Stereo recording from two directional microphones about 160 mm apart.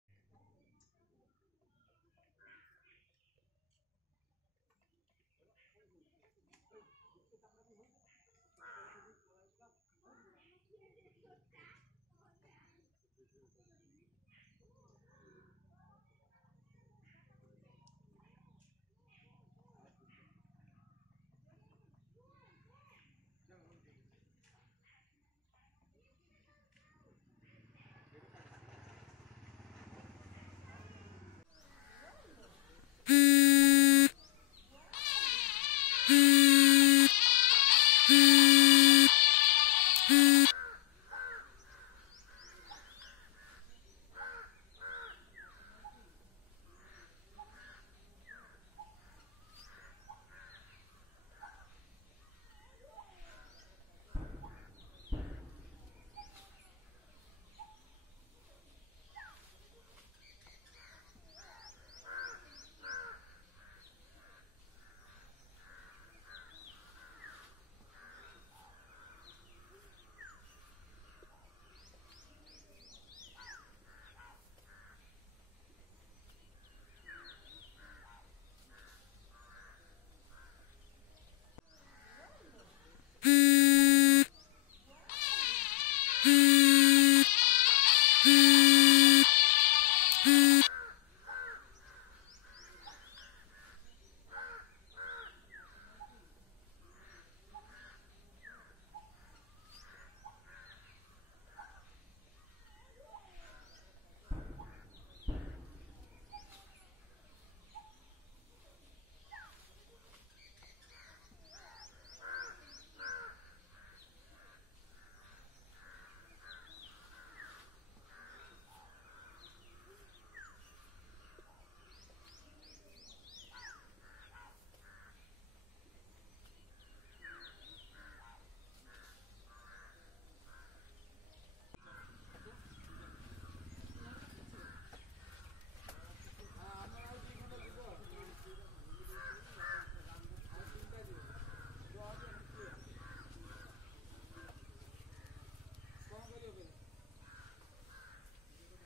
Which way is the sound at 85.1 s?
55° left (ahead or behind).